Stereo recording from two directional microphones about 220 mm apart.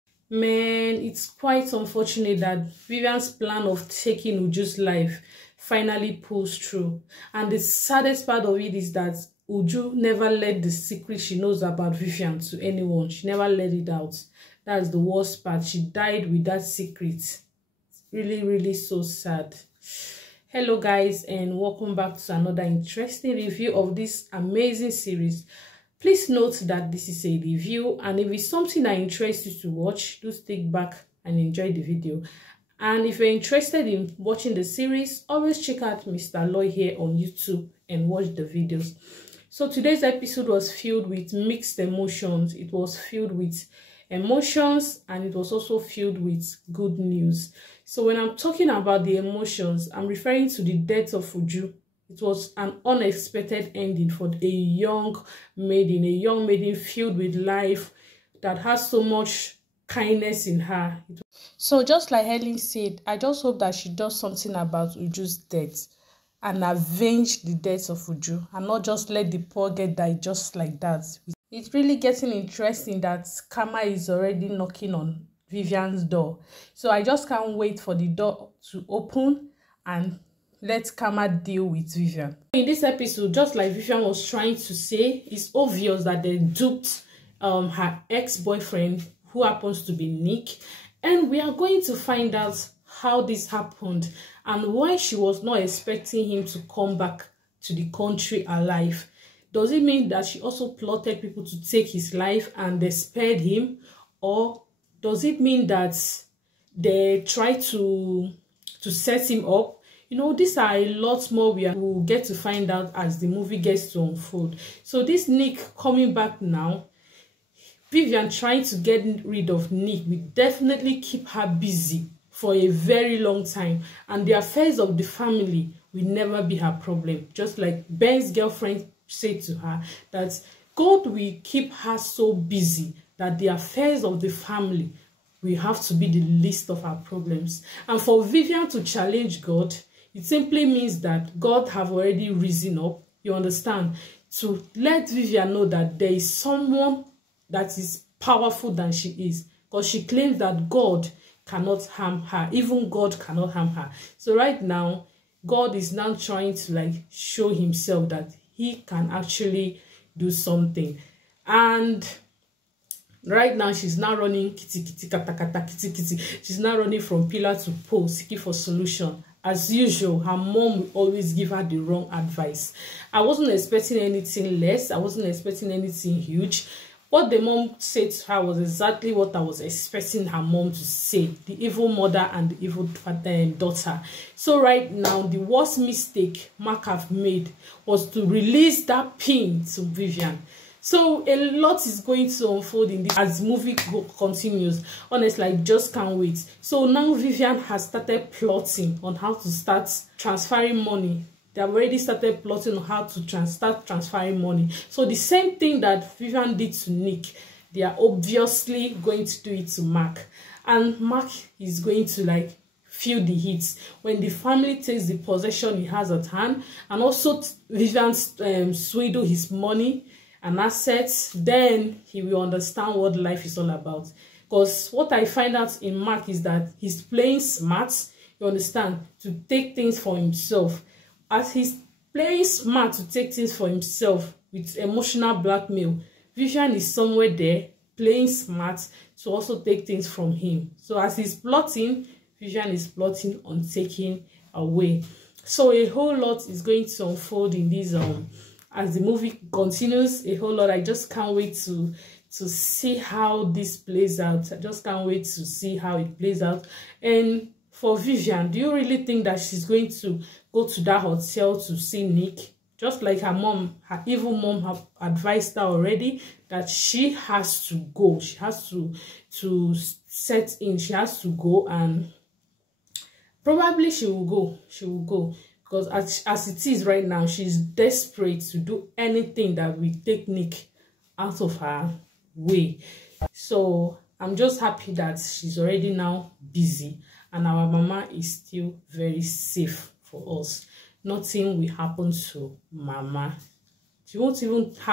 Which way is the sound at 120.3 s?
10° right (ahead or behind).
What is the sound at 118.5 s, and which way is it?
Speech, 10° right (ahead or behind).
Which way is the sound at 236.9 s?
10° right (ahead or behind).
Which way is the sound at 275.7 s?
10° right (ahead or behind).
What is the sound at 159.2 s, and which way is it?
Speech, 10° right (ahead or behind).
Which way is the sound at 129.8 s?
10° right (ahead or behind).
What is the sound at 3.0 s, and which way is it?
Speech, 5° right (ahead or behind).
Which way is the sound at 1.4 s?
5° right (ahead or behind).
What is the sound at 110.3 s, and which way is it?
Speech, 5° right (ahead or behind).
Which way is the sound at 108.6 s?
10° right (ahead or behind).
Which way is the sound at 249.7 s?
10° right (ahead or behind).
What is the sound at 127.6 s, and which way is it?
Speech, 10° right (ahead or behind).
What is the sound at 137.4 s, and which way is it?
Speech, 10° right (ahead or behind).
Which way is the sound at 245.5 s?
10° right (ahead or behind).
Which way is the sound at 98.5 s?
5° right (ahead or behind).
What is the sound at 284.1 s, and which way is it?
Speech, 10° right (ahead or behind).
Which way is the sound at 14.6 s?
5° right (ahead or behind).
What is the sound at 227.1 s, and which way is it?
Speech, 10° right (ahead or behind).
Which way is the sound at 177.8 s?
10° right (ahead or behind).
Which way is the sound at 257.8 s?
10° right (ahead or behind).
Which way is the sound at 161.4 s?
5° right (ahead or behind).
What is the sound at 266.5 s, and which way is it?
Speech, 10° right (ahead or behind).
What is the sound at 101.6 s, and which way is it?
Speech, 5° right (ahead or behind).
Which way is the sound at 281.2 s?
10° right (ahead or behind).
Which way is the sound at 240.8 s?
10° right (ahead or behind).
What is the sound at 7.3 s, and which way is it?
Speech, 5° right (ahead or behind).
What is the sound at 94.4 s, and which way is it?
Speech, 10° right (ahead or behind).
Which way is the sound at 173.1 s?
10° right (ahead or behind).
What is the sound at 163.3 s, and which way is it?
Speech, 10° right (ahead or behind).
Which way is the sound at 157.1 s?
10° right (ahead or behind).